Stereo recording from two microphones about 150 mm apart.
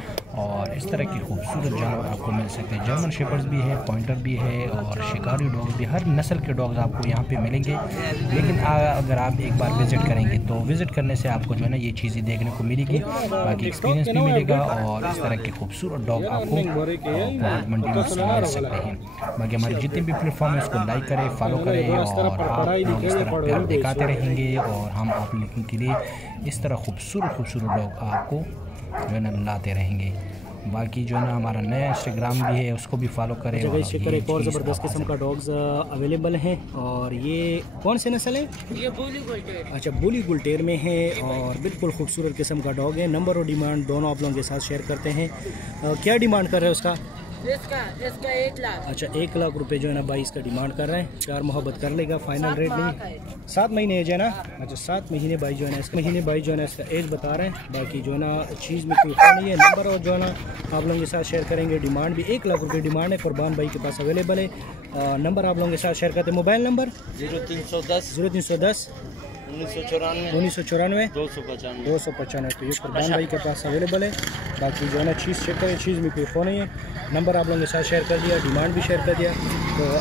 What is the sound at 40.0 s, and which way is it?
Speech, 65° left (ahead or behind).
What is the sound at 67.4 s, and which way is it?
Speech, 90° left.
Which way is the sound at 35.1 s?
45° left (ahead or behind).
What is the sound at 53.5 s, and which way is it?
A man's voice, 90° left.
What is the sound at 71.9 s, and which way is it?
Speech, 60° left (ahead or behind).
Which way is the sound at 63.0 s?
75° left (ahead or behind).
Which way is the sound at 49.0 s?
65° left (ahead or behind).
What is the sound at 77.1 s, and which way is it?
Speech, 90° left.